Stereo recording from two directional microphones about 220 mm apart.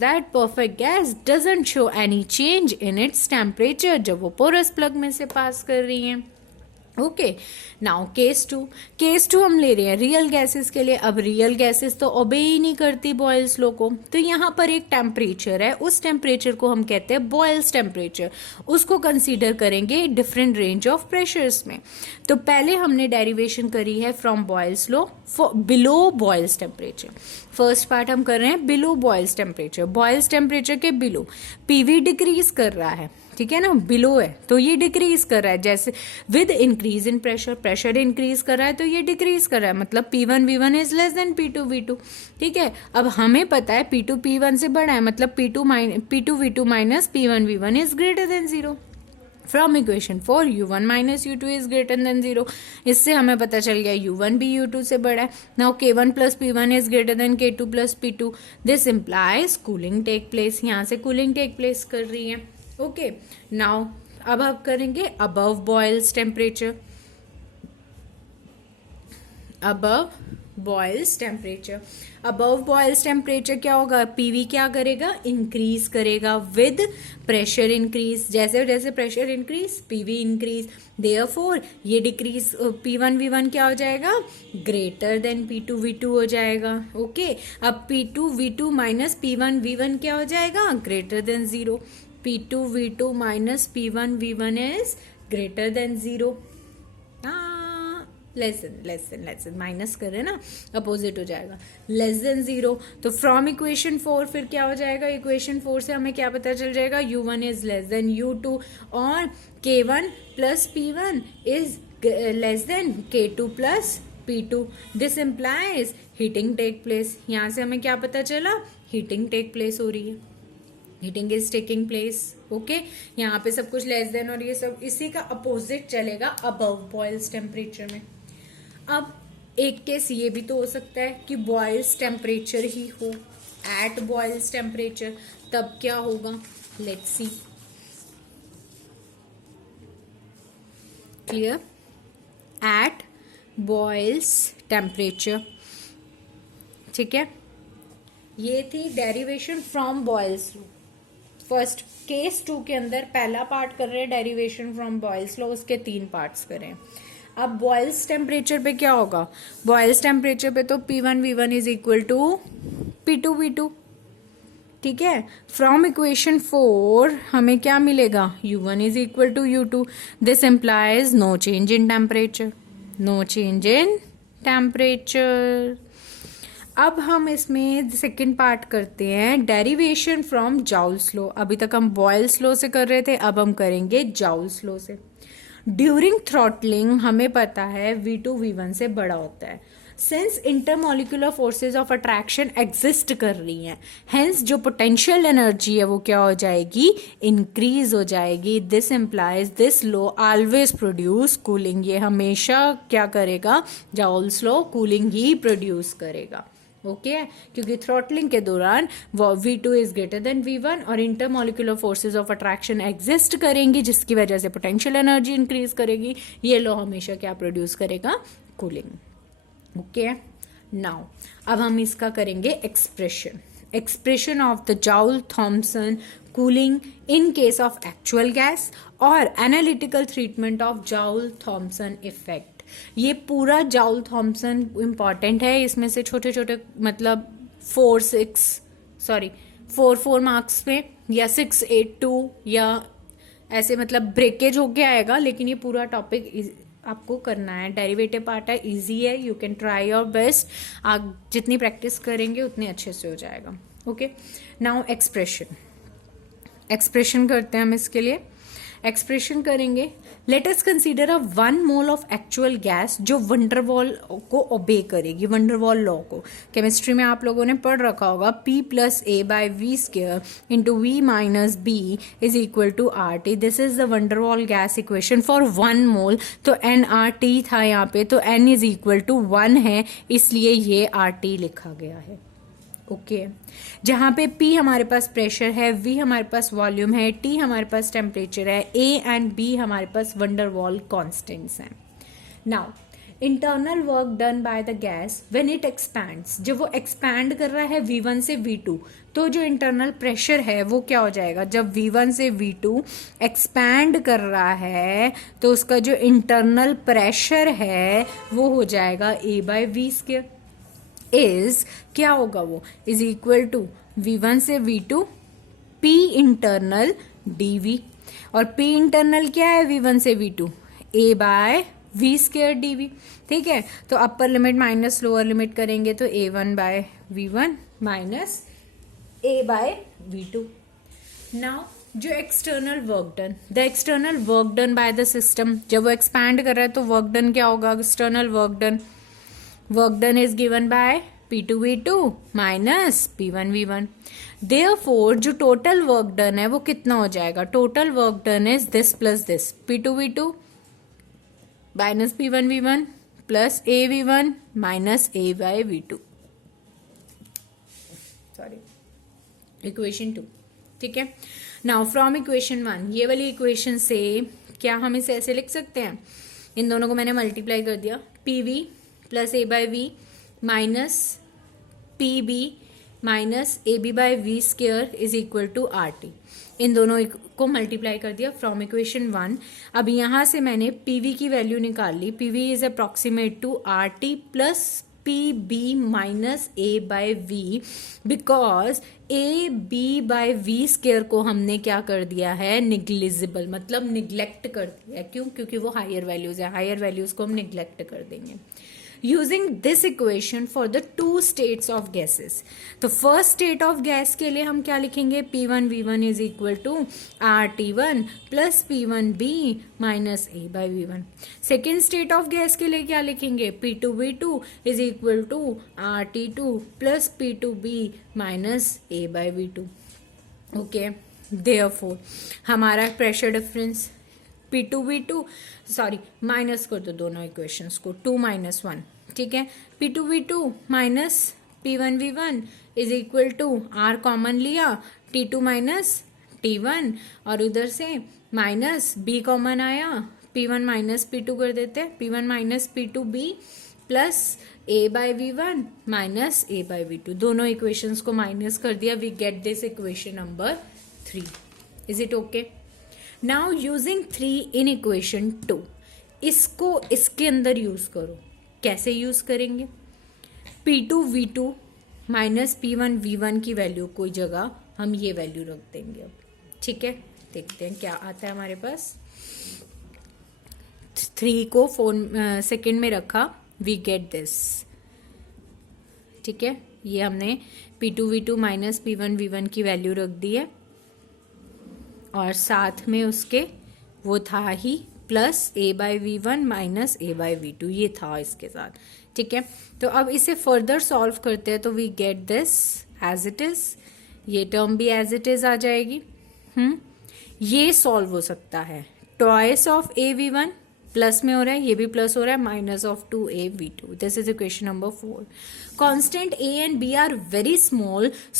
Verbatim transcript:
That perfect gas doesn't show any change in its temperature जब वो porous plug में से पास कर रही है. Okay, now case to. Case to हम ले रहे हैं रियल गैसेस के लिए. अब रियल गैसेस तो ओबे ही नहीं करती बॉयल्स लॉ को, तो यहाँ पर एक टेम्परेचर है, उस टेम्परेचर को हम कहते हैं बॉयल्स टेम्परेचर. उसको कंसीडर करेंगे डिफरेंट रेंज ऑफ प्रेशर्स में. तो पहले हमने डेरिवेशन करी है from Boyle's law for below boils temperature. First part हम कर रहे हैं below boils temperature. Boils temperature के बिलो पीवी डिक्रीज कर रहा है, ठीक है ना, बिलो है तो ये डिक्रीज कर रहा है. जैसे with increase in pressure, pressure increase कर रहा है तो ये डिक्रीज कर रहा है, मतलब P one we one is less than P to we to. ठीक है, अब हमें पता है पी टू पी वन से बड़ा है, मतलब P to minus P to we to minus P one we one is greater than zero. From equation four you one minus you two is greater than zero. इससे हमें पता चल गया you one भी यू टू से बड़ा है. Now के one plus P one is greater than के two plus P to. This implies cooling take place. यहाँ से कूलिंग टेक प्लेस कर रही है. ओके, नाउ अब आप करेंगे above boils temperature. Above boils temperature. Above boils temperature क्या होगा, पीवी क्या करेगा, इंक्रीज करेगा विद प्रेशर इंक्रीज. जैसे जैसे pressure increase PV increase. Therefore ये decrease P one we one क्या हो जाएगा, greater than P to we to हो जाएगा. ओके, अब P to we to minus P one we one क्या हो जाएगा, greater than zero. P to we to minus P one we one is greater than zero. Less than less than less than minus करे ना, opposite हो जाएगा, less than zero. तो from equation four फिर क्या हो जाएगा, इक्वेशन फोर से हमें क्या पता चल जाएगा, you one is less than you to और के one plus P one is less than के two plus P to. This implies heating take place. यहाँ से हमें क्या पता चला, हीटिंग टेक प्लेस हो रही है, heating is taking place. Okay, यहाँ पे सब कुछ लेस देन और ये सब इसी का अपोजिट चलेगा अबव बॉयल्स टेम्परेचर में. अब एक केस ये भी तो हो सकता है कि बॉयल्स टेम्परेचर ही हो, एट बॉयल्स टेम्परेचर, तब क्या होगा, let's see. Clear, eight boils temperature. ठीक है, ये थी derivation from Boyle's law. First case to के अंदर पहला पार्ट कर रहे हैं डेरिवेशन फ्रॉम बॉयल्स लॉ, उसके तीन पार्ट्स करें. अब बॉयल्स टेम्परेचर पे क्या होगा, बॉयल्स टेम्परेचर पे तो P one we one is equal to P to we to. ठीक है, फ्रॉम इक्वेशन फोर हमें क्या मिलेगा, you one is equal to you to. This implies no change in temperature, no change in temperature. अब हम इसमें second part करते हैं डेरिवेशन फ्रॉम जाउल्स लॉ. अभी तक हम बॉयल्स लॉ से कर रहे थे, अब हम करेंगे जाउल्स लॉ से. ड्यूरिंग थ्रॉटलिंग हमें पता है वी टू वी वन से बड़ा होता है. Since intermolecular forces of attraction exist कर रही हैं, हेंस जो पोटेंशियल एनर्जी है वो क्या हो जाएगी, इंक्रीज हो जाएगी. This implies this law always produce cooling. ये हमेशा क्या करेगा, जाउल्स लॉ कूलिंग ही प्रोड्यूस करेगा. Okay okay? क्योंकि थ्रॉटलिंग के दौरान we two is greater than we one और intermolecular forces of attraction exist करेंगी, जिसकी वजह से पोटेंशियल एनर्जी इंक्रीज करेगी. ये लॉ हमेशा क्या प्रोड्यूस करेगा, कूलिंग. ओके, नाउ अब हम इसका करेंगे expression. Expression of the joule Thompson cooling in case of actual gas और analytical treatment of joule Thompson effect. ये पूरा जाउल थॉमसन इंपॉर्टेंट है. इसमें से छोटे छोटे मतलब four six sorry four four marks पे या सिक्स एट टू या ऐसे मतलब ब्रेकेज होके आएगा, लेकिन ये पूरा टॉपिक आपको करना है. डेरिवेटिव पार्ट है, इजी है, you can try your best. आप जितनी प्रैक्टिस करेंगे उतनी अच्छे से हो जाएगा. Okay, now expression. एक्सप्रेशन करते हैं हम इसके लिए। एक्सप्रेशन करेंगे, let us consider a one mole of actual gas जो वंडरवॉल को ओबे करेगी, वंडरवॉल लॉ को। केमिस्ट्री में आप लोगों ने पढ़ रखा होगा, P plus A by we square into we minus B is equal to R T. This is the van der Waals gas equation for one mole. तो एन आर टी था यहाँ पे, तो N is equal to one है, इसलिए ये R T लिखा गया है। Okay okay. जहाँ पे P हमारे पास प्रेशर है, V हमारे पास वॉल्यूम है, T हमारे पास टेम्परेचर है, A एंड B हमारे पास वंडरवॉल कॉन्स्टेंट्स हैं। Now internal work done by the gas when it expands, जब वो एक्सपैंड कर रहा है वी वन से वी टू, तो जो इंटरनल प्रेशर है वो क्या हो जाएगा, जब वी वन से वी टू एक्सपैंड कर रहा है तो उसका जो इंटरनल प्रेशर है वो हो जाएगा ए बाय वी स्क्वायर। इज क्या होगा, वो is equal to we one से we to P internal D we, और पी इंटरनल क्या है वी वन से we to, A bye we square D we. ठीक है, तो upper limit minus lower limit करेंगे तो ए one by we one minus A bye we to. Now जो external work done, the external work done by the system, जब वो expand कर रहा है तो वर्क डन क्या होगा, external work done, work done is given by P to V to minus P one V one. Therefore जो total work done है वो कितना हो जाएगा, total work done is this plus this, P to V to minus P one V one plus A V one minus A by V to. Sorry, equation to. ठीक है, now from equation one, ये वाली equation से क्या हम इसे ऐसे लिख सकते हैं, इन दोनों को मैंने मल्टीप्लाई कर दिया, P V plus A by we minus P B minus A B by we square is equal to R T. इन दोनों को मल्टीप्लाई कर दिया फ्रॉम इक्वेशन वन। अब यहां से मैंने पी वी की वैल्यू निकाल ली, P V is approximate to R T plus P B minus A by we, because A B by we square को हमने क्या कर दिया है, निग्लिजिबल, मतलब निग्लेक्ट कर दिया। क्यों, क्योंकि वो हायर वैल्यूज है, हायर वैल्यूज को हम निग्लेक्ट कर देंगे। Using this equation for the two states of gases, तो first state of gas के लिए हम क्या लिखेंगे, P one V one is equal to R T one plus P one B minus A by V one. Second state of gas के लिए क्या लिखेंगे, P to V to is equal to R T to plus P to B minus A by V to. Okay, therefore हमारा pressure difference P to V to, sorry minus कर दो दोनों equations को, to minus one. ठीक है, P to V to minus P one V one is equal to R common लिया, T to minus T one, और उधर से माइनस B कॉमन आया, P one minus P to कर देते हैं, P one minus P to B plus A by we one minus A by we to. दोनों equations को माइनस कर दिया, we get this equation number three. Is it okay? Now using three in equation two, इसको इसके अंदर use करो। कैसे use करेंगे, P to V to minus P one V one की वैल्यू कोई जगह हम ये वैल्यू रख देंगे अब। ठीक है, देखते हैं क्या आता है हमारे पास। थ्री को फोर सेकेंड में रखा, वी गेट दिस। ठीक है, ये हमने P to V to minus P one V one की वैल्यू रख दी है, और साथ में उसके वो था ही plus A by we one minus A by we to, ये था इसके साथ। ठीक है, तो अब इसे फर्दर सॉल्व करते हैं तो we get this as it is, ये टर्म भी एज इट इज आ जाएगी। हम्म ये सॉल्व हो सकता है, twice of A V one plus में हो रहा है, ये भी प्लस हो रहा है, minus of to A V to. This is equation number four. Constant A and B are very small,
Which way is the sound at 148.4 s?
45° left (ahead or behind).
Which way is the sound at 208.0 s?
50° left (ahead or behind).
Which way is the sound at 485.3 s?
50° left (ahead or behind).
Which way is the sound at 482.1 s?
50° left (ahead or behind).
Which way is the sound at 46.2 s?
50° left (ahead or behind).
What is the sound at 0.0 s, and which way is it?
A woman's voice, 50° left (ahead or behind).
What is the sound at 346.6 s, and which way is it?
A woman's voice, 50° left (ahead or behind).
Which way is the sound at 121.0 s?
45° left (ahead or behind).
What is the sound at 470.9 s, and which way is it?
A woman's voice, 50° left (ahead or behind).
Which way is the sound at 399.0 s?
45° left (ahead or behind).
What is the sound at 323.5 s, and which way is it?
A woman's voice, 45° left (ahead or behind).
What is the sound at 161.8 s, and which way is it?
A woman's voice, 45° left (ahead or behind).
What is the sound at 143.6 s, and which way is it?
A woman's voice, 45° left (ahead or behind).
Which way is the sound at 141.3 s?
50° left (ahead or behind).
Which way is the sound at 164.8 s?
50° left (ahead or behind).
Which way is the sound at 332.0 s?
45° left (ahead or behind).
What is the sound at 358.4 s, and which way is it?
Speech, 45° left (ahead or behind).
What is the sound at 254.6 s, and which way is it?
A woman's voice, 45° left (ahead or behind).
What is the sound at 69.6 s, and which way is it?
A woman's voice, 50° left (ahead or behind).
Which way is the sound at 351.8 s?
50° left (ahead or behind).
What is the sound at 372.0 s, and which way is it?
A woman's voice, 50° left (ahead or behind).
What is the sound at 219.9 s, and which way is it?
A woman's voice, 45° left (ahead or behind).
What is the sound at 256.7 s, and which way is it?
A woman's voice, 45° left (ahead or behind).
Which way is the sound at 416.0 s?
50° left (ahead or behind).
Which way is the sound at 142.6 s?
50° left (ahead or behind).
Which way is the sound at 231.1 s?
45° left (ahead or behind).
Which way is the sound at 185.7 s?
50° left (ahead or behind).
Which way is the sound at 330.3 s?
35° left (ahead or behind).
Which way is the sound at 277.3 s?
50° left (ahead or behind).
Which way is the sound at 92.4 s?
50° left (ahead or behind).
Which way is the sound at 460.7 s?
50° left (ahead or behind).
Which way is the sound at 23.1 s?
50° left (ahead or behind).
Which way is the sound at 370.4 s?
50° left (ahead or behind).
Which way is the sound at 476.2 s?
50° left (ahead or behind).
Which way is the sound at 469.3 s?
40° left (ahead or behind).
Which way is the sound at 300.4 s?
50° left (ahead or behind).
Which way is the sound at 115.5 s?
50° left (ahead or behind).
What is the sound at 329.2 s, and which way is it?
A woman's voice, 30° left (ahead or behind).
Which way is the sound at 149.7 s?
25° left (ahead or behind).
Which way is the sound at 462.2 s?
45° left (ahead or behind).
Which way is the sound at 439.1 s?
50° left (ahead or behind).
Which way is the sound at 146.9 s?
50° left (ahead or behind).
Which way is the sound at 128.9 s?
45° left (ahead or behind).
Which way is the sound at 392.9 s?
50° left (ahead or behind).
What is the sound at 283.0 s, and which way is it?
A woman's voice, 45° left (ahead or behind).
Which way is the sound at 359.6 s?
45° left (ahead or behind).